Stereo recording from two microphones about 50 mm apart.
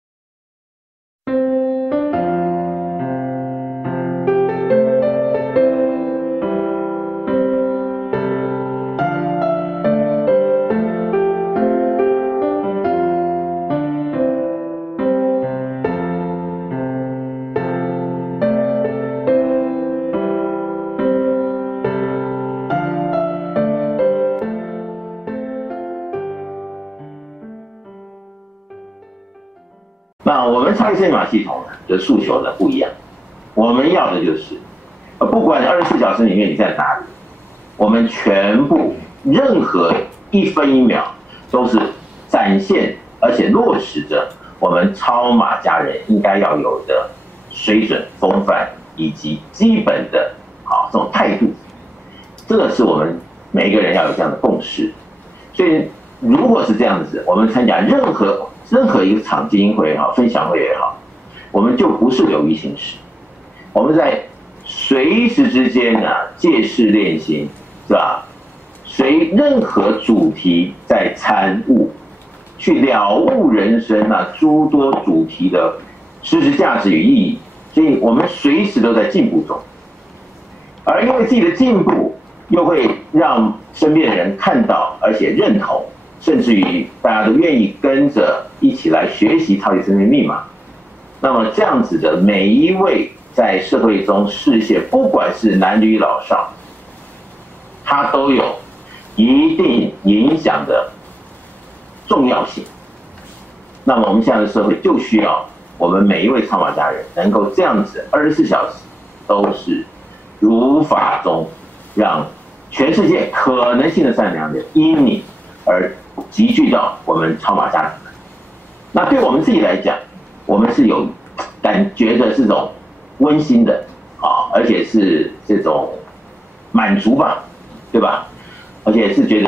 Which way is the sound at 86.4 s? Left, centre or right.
Left.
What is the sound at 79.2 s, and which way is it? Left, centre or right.
Speech, left.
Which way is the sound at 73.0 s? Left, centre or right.
Left.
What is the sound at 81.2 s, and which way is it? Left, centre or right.
Speech, left.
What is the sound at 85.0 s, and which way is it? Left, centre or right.
Speech, left.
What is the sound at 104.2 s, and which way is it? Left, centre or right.
Speech, left.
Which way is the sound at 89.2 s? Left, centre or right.
Left.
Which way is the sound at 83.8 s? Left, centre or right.
Left.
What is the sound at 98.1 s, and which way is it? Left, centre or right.
Speech, left.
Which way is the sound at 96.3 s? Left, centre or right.
Centre.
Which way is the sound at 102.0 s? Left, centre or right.
Left.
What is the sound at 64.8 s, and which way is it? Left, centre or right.
Speech, left.